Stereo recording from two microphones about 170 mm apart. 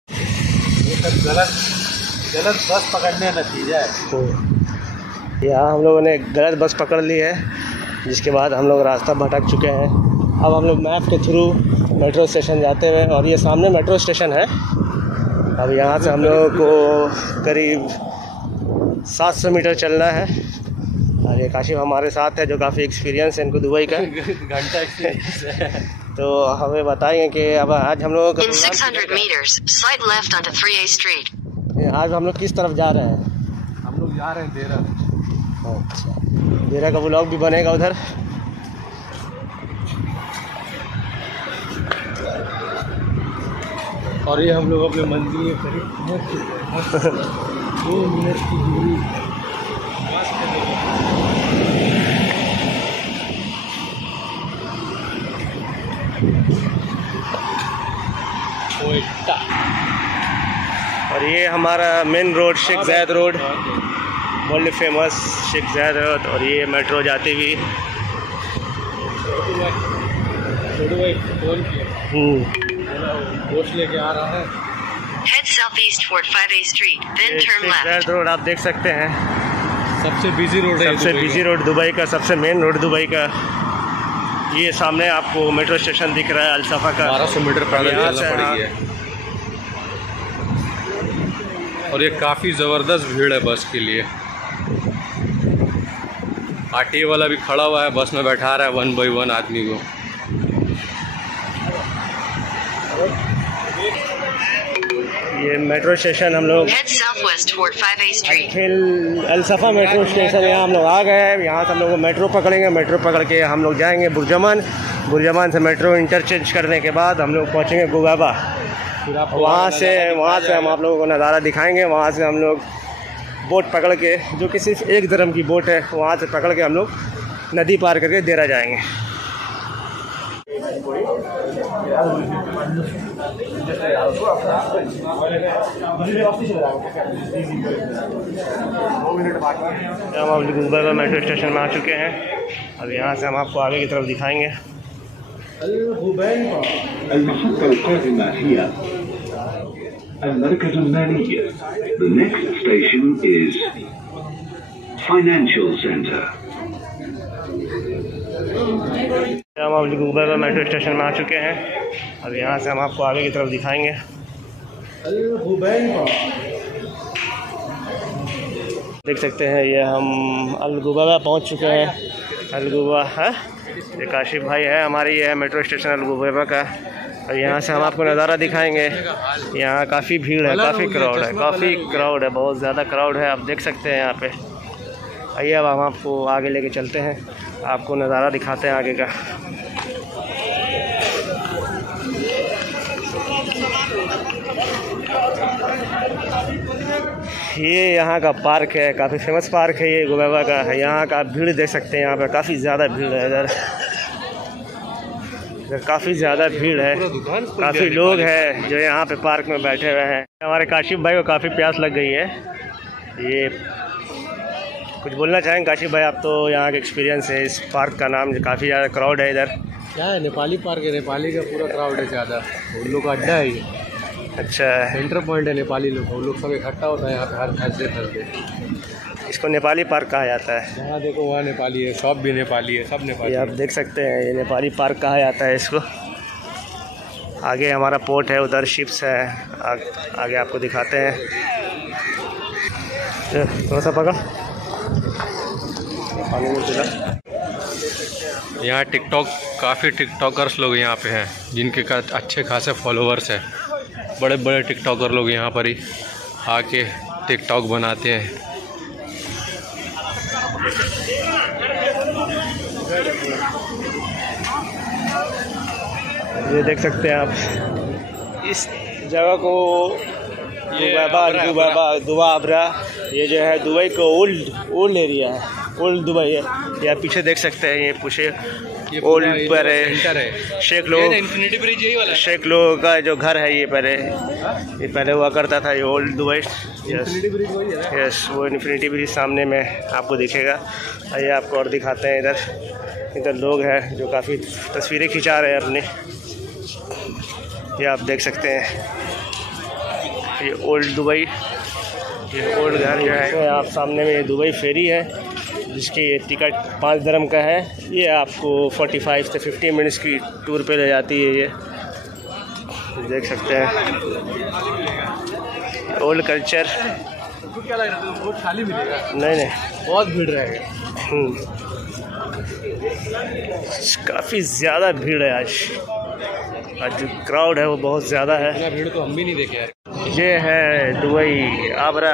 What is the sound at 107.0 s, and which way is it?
Speech, 55° left (ahead or behind).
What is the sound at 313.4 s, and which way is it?
A man's voice, 10° right (ahead or behind).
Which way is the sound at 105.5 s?
15° right (ahead or behind).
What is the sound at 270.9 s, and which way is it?
Speech, 20° right (ahead or behind).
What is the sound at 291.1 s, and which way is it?
A man's voice, 15° right (ahead or behind).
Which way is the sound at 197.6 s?
20° right (ahead or behind).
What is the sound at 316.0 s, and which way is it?
A man's voice, centre (ahead or behind).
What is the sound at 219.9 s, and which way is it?
Speech, 45° left (ahead or behind).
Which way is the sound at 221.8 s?
Centre (ahead or behind).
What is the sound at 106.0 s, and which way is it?
A man's voice, 25° right (ahead or behind).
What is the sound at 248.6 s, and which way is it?
Speech, 10° right (ahead or behind).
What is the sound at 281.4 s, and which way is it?
A man's voice, 50° right (ahead or behind).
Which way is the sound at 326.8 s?
15° right (ahead or behind).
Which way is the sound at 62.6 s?
25° right (ahead or behind).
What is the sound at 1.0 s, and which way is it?
Speech, centre (ahead or behind).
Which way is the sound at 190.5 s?
55° right (ahead or behind).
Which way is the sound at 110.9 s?
25° right (ahead or behind).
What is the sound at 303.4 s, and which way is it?
Speech, 25° right (ahead or behind).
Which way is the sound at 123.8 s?
20° right (ahead or behind).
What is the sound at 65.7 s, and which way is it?
Speech, 5° right (ahead or behind).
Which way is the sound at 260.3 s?
25° right (ahead or behind).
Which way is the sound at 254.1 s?
5° right (ahead or behind).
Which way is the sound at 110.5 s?
40° right (ahead or behind).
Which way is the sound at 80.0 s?
85° right.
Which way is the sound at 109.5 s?
50° right (ahead or behind).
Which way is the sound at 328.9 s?
30° left (ahead or behind).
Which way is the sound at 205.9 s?
20° right (ahead or behind).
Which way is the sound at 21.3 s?
25° right (ahead or behind).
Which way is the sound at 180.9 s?
Centre (ahead or behind).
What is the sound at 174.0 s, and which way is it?
A man's voice, 5° right (ahead or behind).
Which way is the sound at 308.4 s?
35° right (ahead or behind).